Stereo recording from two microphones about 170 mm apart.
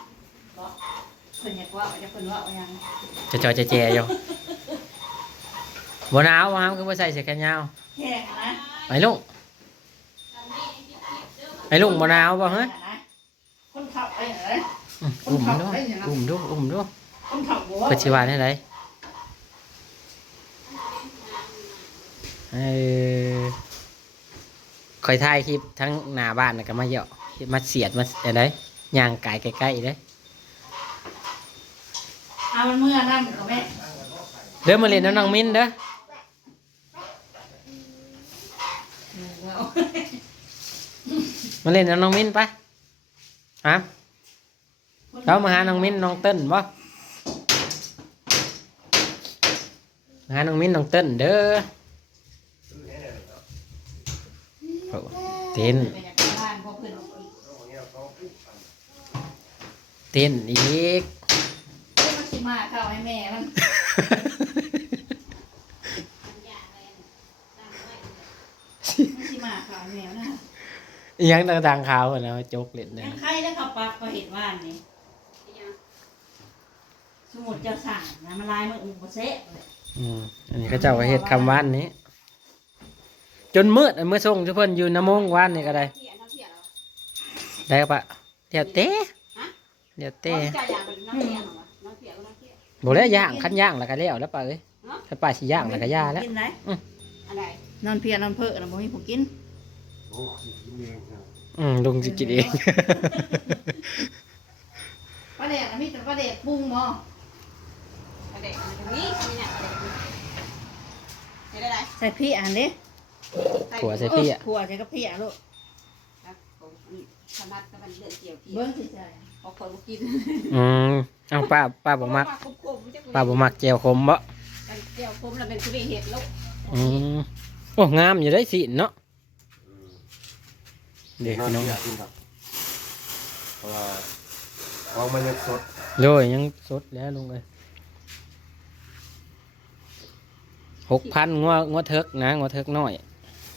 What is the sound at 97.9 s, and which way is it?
Speech, 40° left (ahead or behind).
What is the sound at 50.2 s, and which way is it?
Speech, 20° right (ahead or behind).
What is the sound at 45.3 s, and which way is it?
Speech, 5° right (ahead or behind).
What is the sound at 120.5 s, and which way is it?
Speech, 10° right (ahead or behind).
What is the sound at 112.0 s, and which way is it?
Speech, 50° left (ahead or behind).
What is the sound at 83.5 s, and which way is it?
Speech, 15° right (ahead or behind).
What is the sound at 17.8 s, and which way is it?
Speech, 10° right (ahead or behind).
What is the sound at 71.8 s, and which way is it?
Speech, 10° right (ahead or behind).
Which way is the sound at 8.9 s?
10° right (ahead or behind).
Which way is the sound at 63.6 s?
15° right (ahead or behind).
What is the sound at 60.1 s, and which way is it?
Speech, 10° right (ahead or behind).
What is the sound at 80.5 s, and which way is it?
Speech, 15° right (ahead or behind).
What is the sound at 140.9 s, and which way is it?
Speech, 30° right (ahead or behind).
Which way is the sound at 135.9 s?
30° right (ahead or behind).